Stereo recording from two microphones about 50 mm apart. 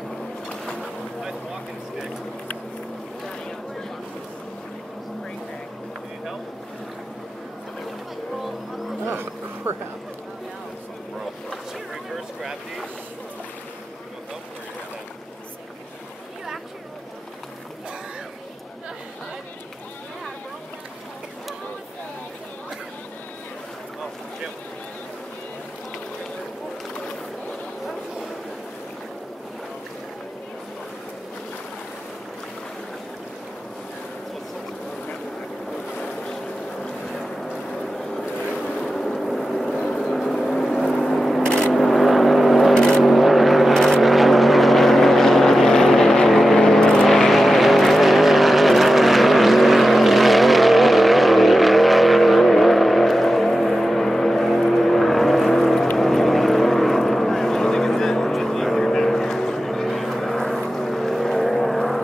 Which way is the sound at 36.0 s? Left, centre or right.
Left.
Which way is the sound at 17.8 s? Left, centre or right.
Centre.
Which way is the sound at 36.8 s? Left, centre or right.
Centre.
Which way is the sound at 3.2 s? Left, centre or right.
Centre.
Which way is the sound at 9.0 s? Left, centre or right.
Right.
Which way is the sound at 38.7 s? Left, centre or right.
Centre.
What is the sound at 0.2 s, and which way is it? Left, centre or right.
Vehicle, centre.